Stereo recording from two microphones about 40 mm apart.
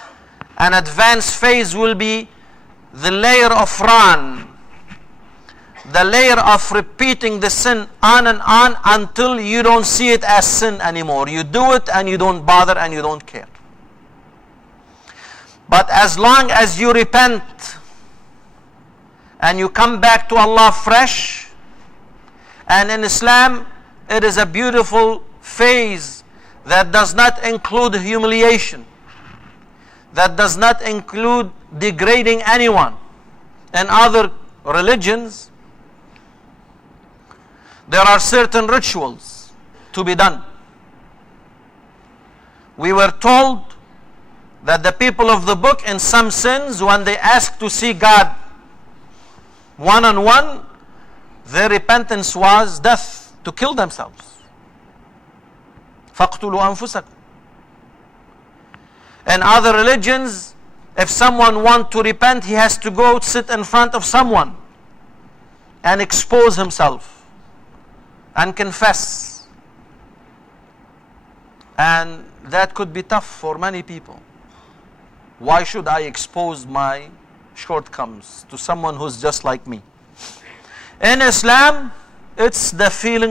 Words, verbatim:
An advanced phase will be the layer of run, the layer of repeating the sin on and on until you don't see it as sin anymore. You do it and you don't bother and you don't care. But as long as you repent and you come back to Allah fresh, and in Islam it is a beautiful phase that does not include humiliation, that does not include degrading anyone. In other religions, there are certain rituals to be done. We were told that the people of the book, in some sins, when they ask to see God one-on-one, their repentance was death, to kill themselves. فَاقْتُلُوا أَنفُسَكُمْ. In other religions, if someone wants to repent, he has to go sit in front of someone and expose himself and confess. And that could be tough for many people. Why should I expose my shortcomings to someone who's just like me? In Islam, it's the feeling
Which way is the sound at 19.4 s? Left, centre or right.
Centre.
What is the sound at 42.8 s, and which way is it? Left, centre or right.
A man's voice, centre.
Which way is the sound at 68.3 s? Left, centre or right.
Centre.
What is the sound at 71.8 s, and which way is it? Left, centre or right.
A man's voice, centre.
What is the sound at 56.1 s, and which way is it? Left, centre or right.
A man's voice, centre.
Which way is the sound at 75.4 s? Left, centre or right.
Centre.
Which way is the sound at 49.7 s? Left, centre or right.
Left.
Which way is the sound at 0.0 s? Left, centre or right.
Centre.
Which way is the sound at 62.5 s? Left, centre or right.
Centre.